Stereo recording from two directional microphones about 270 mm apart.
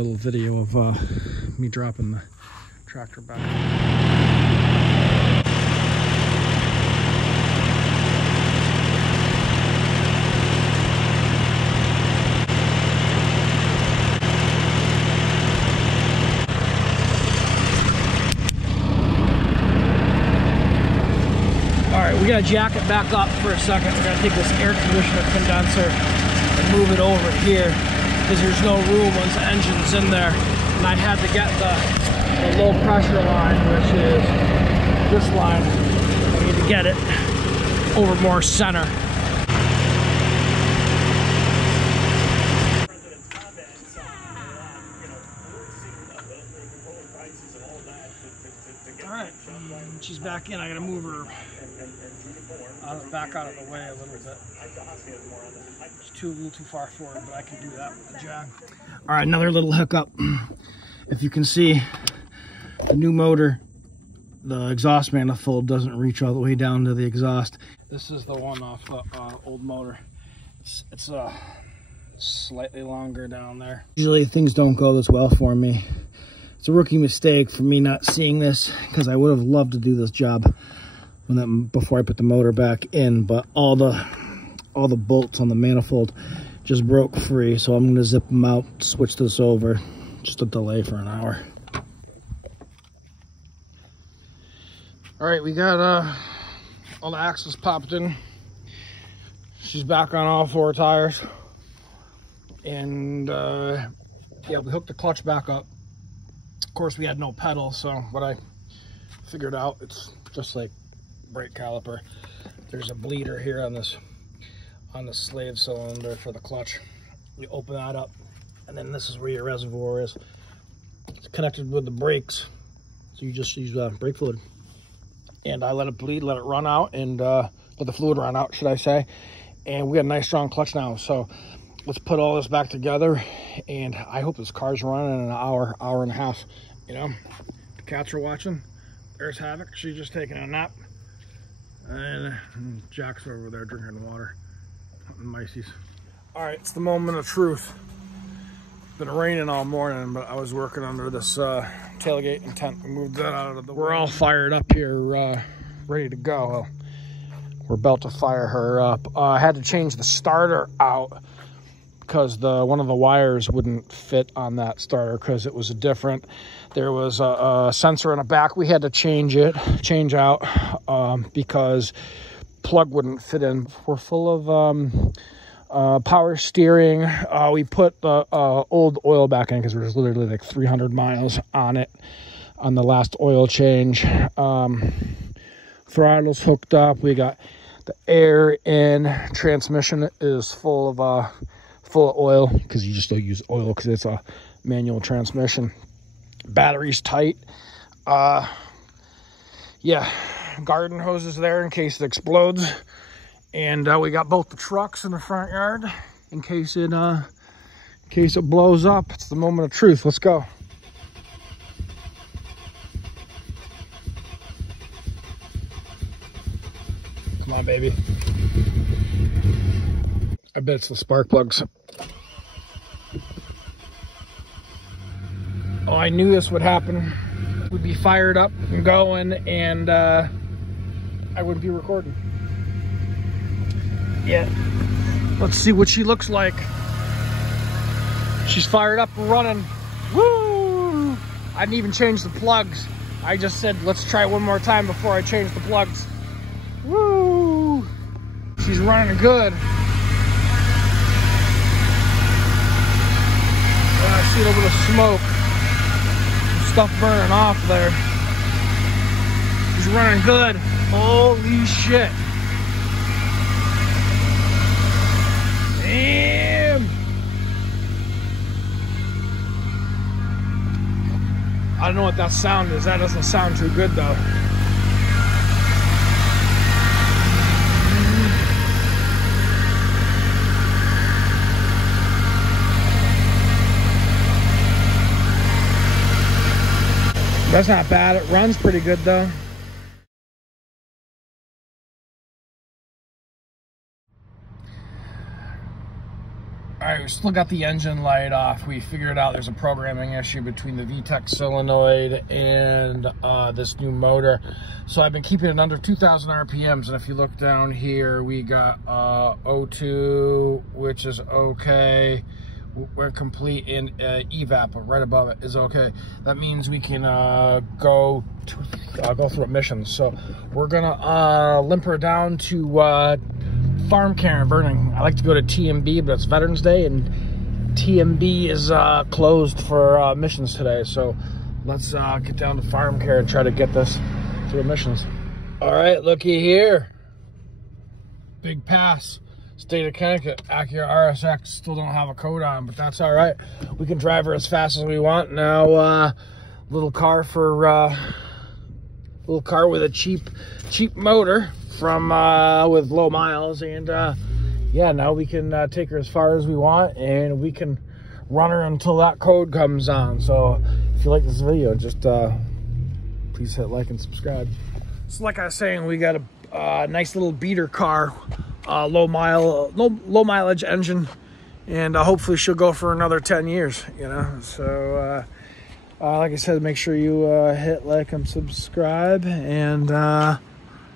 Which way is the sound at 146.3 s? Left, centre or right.
Centre.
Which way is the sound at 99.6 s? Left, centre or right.
Centre.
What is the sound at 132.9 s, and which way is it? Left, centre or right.
Speech, centre.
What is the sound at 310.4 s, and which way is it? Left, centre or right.
Speech, right.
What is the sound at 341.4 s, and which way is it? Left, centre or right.
Speech, centre.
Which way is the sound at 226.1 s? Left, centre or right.
Centre.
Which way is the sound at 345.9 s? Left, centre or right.
Centre.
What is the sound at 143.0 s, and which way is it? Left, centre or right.
Speech, right.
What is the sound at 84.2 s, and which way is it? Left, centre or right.
Speech, centre.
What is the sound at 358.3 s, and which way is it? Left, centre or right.
Speech, centre.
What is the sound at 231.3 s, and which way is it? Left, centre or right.
Speech, right.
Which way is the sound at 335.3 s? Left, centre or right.
Centre.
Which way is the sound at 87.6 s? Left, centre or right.
Centre.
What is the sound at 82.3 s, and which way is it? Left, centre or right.
Speech, centre.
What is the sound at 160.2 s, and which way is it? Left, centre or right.
Speech, centre.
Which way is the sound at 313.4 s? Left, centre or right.
Right.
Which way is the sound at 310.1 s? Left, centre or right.
Right.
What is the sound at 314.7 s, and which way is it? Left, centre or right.
Speech, right.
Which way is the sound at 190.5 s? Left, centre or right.
Centre.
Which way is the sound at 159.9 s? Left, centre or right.
Right.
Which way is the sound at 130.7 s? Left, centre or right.
Centre.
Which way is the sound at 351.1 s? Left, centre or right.
Centre.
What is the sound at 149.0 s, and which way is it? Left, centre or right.
Speech, centre.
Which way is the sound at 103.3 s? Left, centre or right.
Right.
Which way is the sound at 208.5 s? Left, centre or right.
Centre.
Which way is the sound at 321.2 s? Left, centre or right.
Centre.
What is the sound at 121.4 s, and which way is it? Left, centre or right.
Speech, centre.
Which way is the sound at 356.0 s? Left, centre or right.
Centre.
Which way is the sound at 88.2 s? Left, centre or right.
Centre.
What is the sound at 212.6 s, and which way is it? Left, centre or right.
Sawing, centre.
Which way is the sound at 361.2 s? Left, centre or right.
Centre.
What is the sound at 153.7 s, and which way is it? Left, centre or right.
Speech, centre.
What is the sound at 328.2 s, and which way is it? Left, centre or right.
Speech, centre.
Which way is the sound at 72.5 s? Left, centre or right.
Centre.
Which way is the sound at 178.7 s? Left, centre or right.
Right.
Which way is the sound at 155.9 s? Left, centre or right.
Centre.